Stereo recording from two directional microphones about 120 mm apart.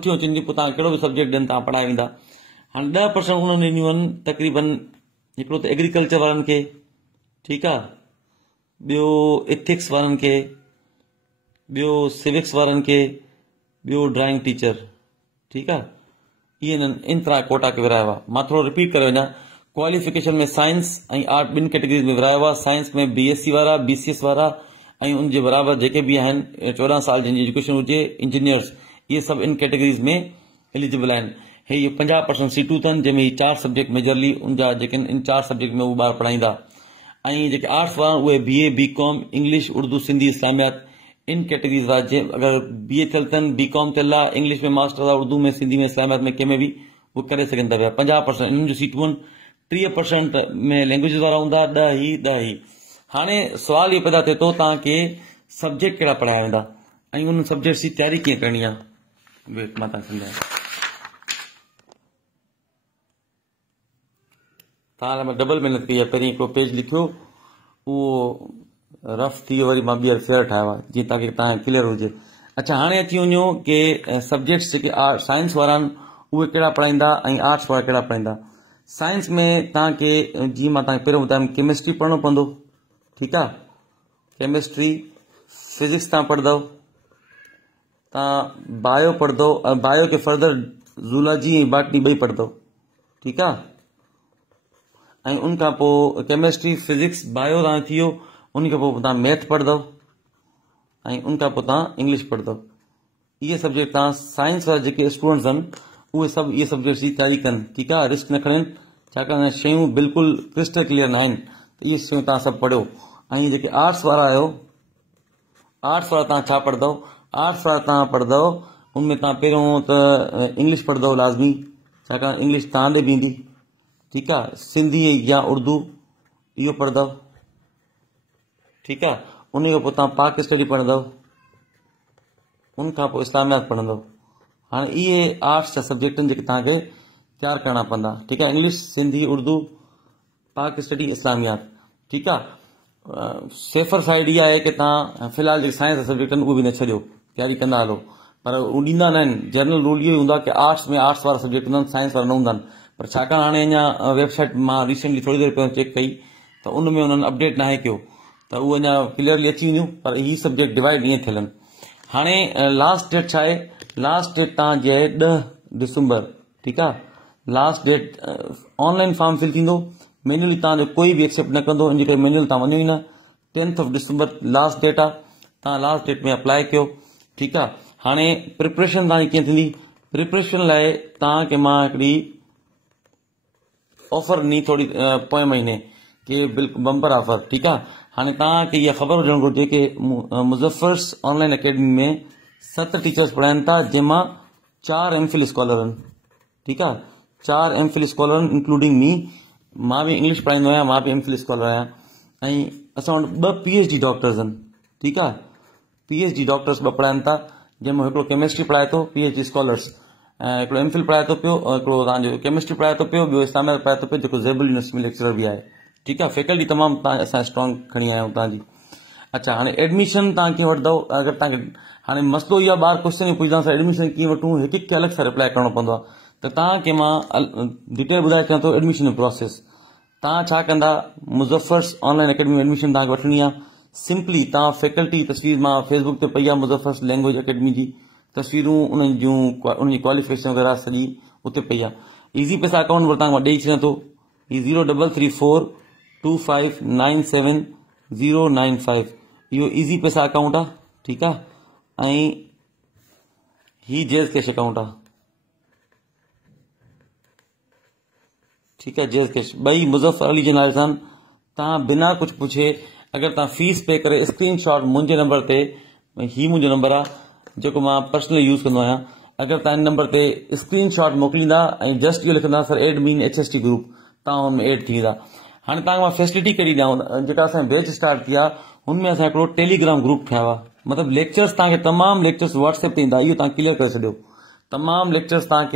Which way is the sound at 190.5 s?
40° right (ahead or behind).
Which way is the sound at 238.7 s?
30° right (ahead or behind).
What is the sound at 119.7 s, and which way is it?
Speech, 35° right (ahead or behind).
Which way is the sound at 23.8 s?
60° right (ahead or behind).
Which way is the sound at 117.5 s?
30° right (ahead or behind).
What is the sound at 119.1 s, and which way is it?
Speech, 55° right (ahead or behind).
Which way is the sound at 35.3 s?
60° right (ahead or behind).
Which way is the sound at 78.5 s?
30° right (ahead or behind).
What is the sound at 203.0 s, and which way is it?
Speech, 35° right (ahead or behind).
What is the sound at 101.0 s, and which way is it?
A man's voice, 35° right (ahead or behind).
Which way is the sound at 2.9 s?
60° right (ahead or behind).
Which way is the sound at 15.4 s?
60° right (ahead or behind).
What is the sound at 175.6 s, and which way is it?
Speech, 50° right (ahead or behind).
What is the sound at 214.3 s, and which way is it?
A man's voice, 30° right (ahead or behind).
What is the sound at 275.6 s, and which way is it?
A man's voice, 55° right (ahead or behind).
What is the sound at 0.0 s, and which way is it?
Speech, 50° right (ahead or behind).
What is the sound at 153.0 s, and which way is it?
Speech, 45° right (ahead or behind).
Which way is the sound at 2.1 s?
50° right (ahead or behind).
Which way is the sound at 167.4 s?
45° right (ahead or behind).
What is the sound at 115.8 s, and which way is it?
Speech, 45° right (ahead or behind).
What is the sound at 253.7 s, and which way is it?
A man's voice, 45° right (ahead or behind).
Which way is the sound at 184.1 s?
35° right (ahead or behind).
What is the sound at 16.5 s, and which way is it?
Speech, 55° right (ahead or behind).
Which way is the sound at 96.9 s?
55° right (ahead or behind).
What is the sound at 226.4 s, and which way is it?
Speech, 40° right (ahead or behind).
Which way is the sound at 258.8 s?
45° right (ahead or behind).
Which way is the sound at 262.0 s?
30° right (ahead or behind).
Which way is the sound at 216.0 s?
50° right (ahead or behind).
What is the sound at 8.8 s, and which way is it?
Speech, 60° right (ahead or behind).